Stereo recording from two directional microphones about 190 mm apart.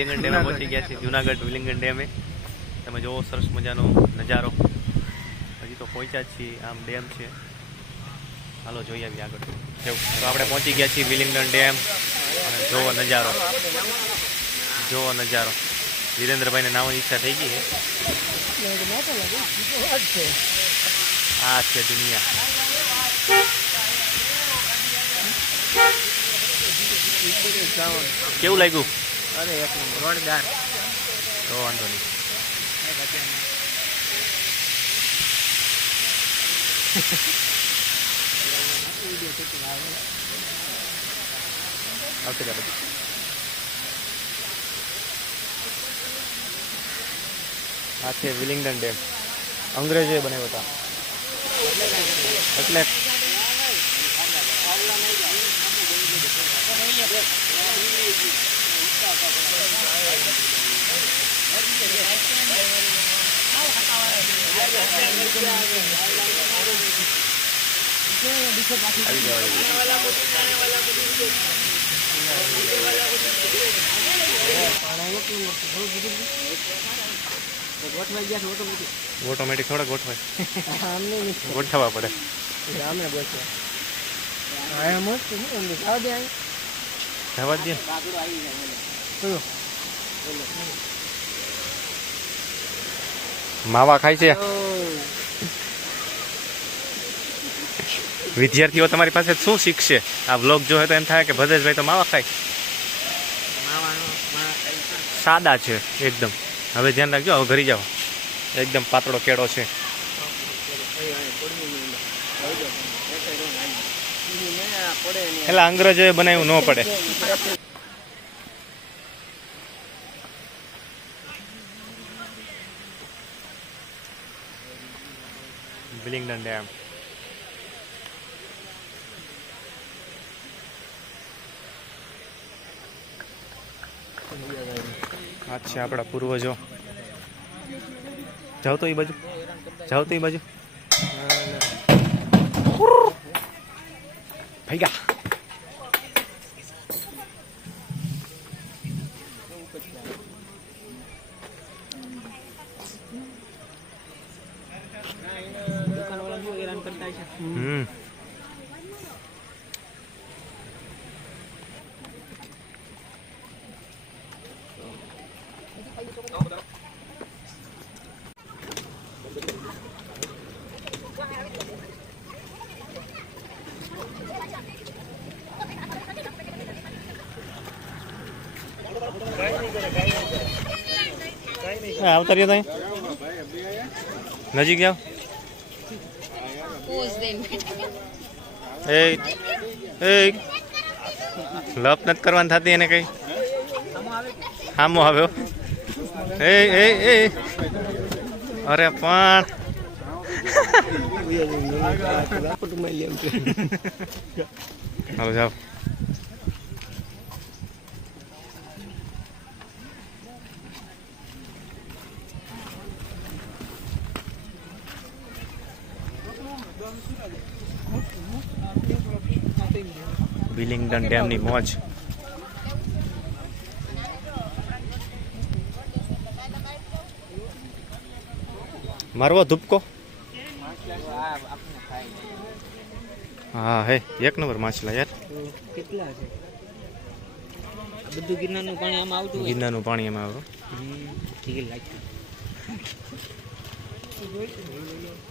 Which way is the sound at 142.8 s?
10° left (ahead or behind).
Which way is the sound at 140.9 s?
10° right (ahead or behind).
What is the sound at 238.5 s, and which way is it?
A man's voice, 40° right (ahead or behind).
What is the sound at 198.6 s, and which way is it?
Speech, centre (ahead or behind).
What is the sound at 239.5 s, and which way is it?
A man's voice, 15° left (ahead or behind).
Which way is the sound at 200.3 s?
Centre (ahead or behind).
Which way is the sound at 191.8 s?
5° left (ahead or behind).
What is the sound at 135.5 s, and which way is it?
Speech, 10° left (ahead or behind).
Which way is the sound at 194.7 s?
Centre (ahead or behind).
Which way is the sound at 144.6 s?
10° left (ahead or behind).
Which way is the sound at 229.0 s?
30° left (ahead or behind).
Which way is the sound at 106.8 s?
10° left (ahead or behind).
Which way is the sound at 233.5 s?
20° left (ahead or behind).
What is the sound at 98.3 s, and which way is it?
Speech, 10° right (ahead or behind).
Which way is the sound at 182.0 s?
30° left (ahead or behind).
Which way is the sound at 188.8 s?
5° left (ahead or behind).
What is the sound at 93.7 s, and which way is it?
Speech, 5° left (ahead or behind).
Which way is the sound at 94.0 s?
10° right (ahead or behind).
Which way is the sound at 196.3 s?
Centre (ahead or behind).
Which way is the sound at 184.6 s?
10° left (ahead or behind).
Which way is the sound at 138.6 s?
15° left (ahead or behind).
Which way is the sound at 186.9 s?
45° right (ahead or behind).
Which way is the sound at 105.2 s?
5° right (ahead or behind).